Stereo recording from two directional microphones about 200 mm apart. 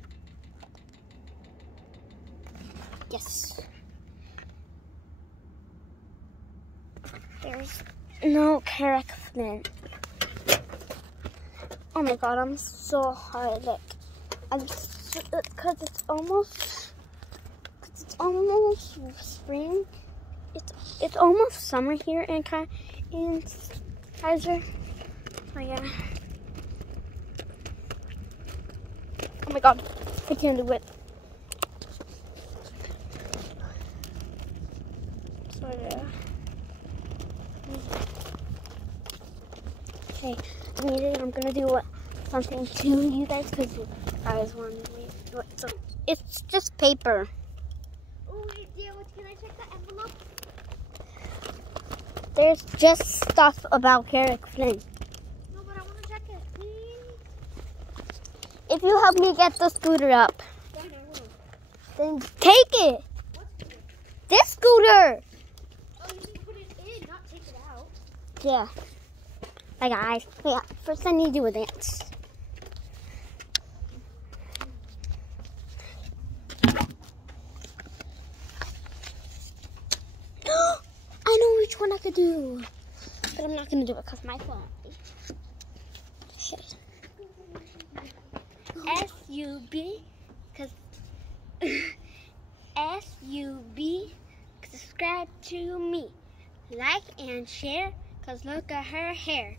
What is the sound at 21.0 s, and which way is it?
Speech, centre (ahead or behind).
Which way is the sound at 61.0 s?
20° right (ahead or behind).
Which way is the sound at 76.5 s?
65° right (ahead or behind).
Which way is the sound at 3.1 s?
40° right (ahead or behind).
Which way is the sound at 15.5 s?
10° left (ahead or behind).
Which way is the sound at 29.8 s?
25° right (ahead or behind).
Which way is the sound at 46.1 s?
15° right (ahead or behind).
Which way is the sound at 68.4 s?
25° right (ahead or behind).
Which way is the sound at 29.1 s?
40° right (ahead or behind).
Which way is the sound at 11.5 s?
10° right (ahead or behind).